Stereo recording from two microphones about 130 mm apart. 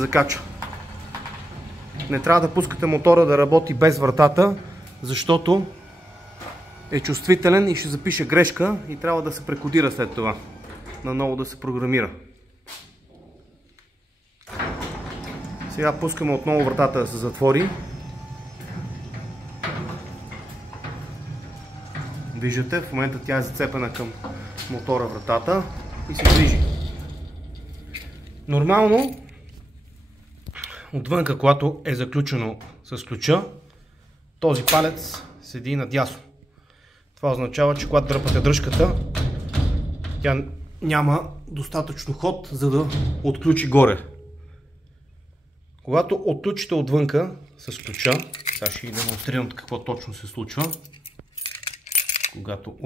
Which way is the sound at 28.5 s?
10° right (ahead or behind).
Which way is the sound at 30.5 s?
5° right (ahead or behind).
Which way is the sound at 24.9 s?
15° right (ahead or behind).